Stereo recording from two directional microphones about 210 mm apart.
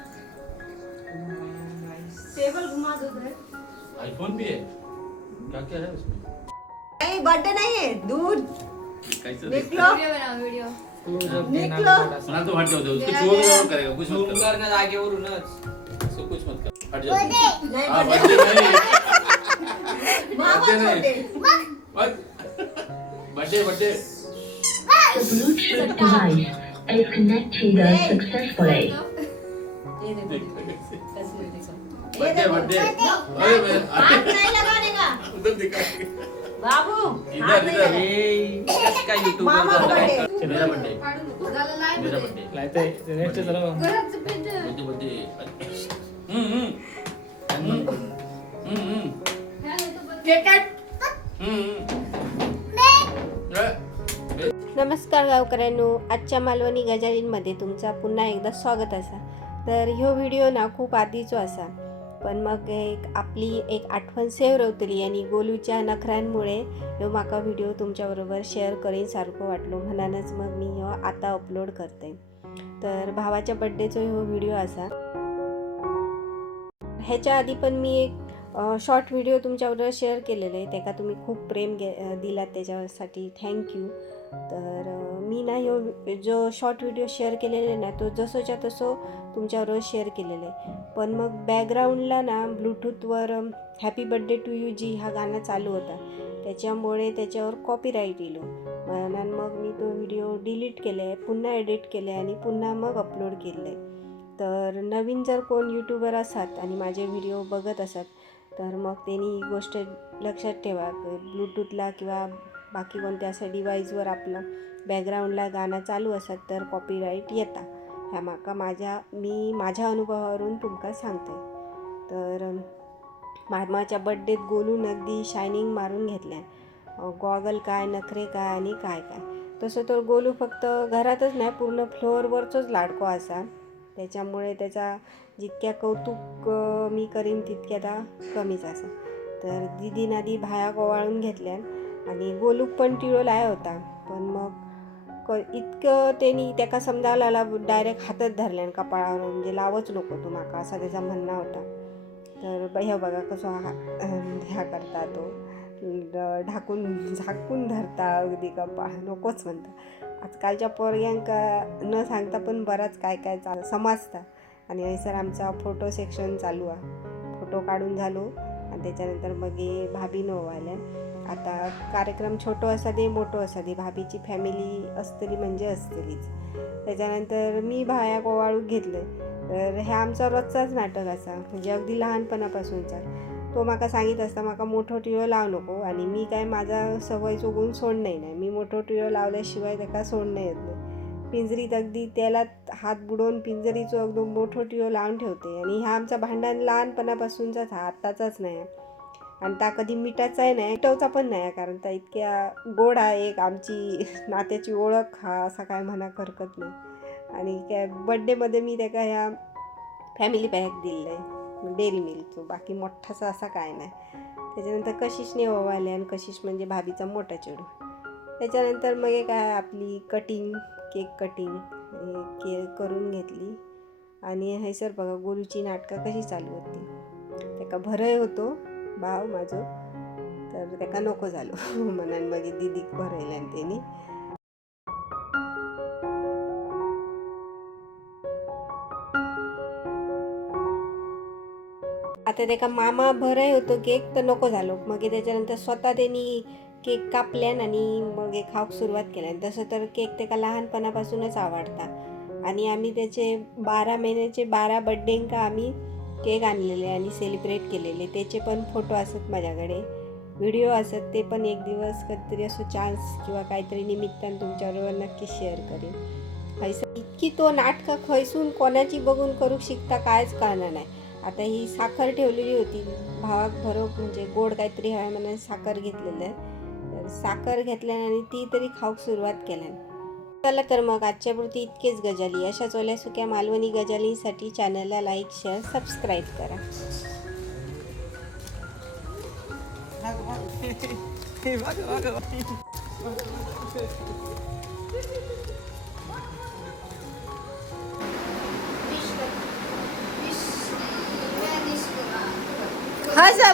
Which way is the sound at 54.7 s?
20° left (ahead or behind).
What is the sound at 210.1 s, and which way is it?
Speech, 25° left (ahead or behind).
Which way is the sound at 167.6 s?
25° left (ahead or behind).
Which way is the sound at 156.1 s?
25° left (ahead or behind).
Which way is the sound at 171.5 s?
25° left (ahead or behind).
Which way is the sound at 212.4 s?
25° left (ahead or behind).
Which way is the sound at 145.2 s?
25° left (ahead or behind).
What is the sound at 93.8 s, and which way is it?
Speech, 25° left (ahead or behind).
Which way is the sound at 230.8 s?
25° left (ahead or behind).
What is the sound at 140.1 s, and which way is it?
Speech, 25° left (ahead or behind).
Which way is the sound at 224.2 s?
25° left (ahead or behind).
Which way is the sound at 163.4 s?
25° left (ahead or behind).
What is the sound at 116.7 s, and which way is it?
A woman's voice, 25° left (ahead or behind).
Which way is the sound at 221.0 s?
25° left (ahead or behind).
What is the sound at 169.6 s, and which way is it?
Speech, 25° left (ahead or behind).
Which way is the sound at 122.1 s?
20° left (ahead or behind).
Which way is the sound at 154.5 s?
25° left (ahead or behind).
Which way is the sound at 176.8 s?
25° left (ahead or behind).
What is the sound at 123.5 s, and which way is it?
A woman's voice, 25° left (ahead or behind).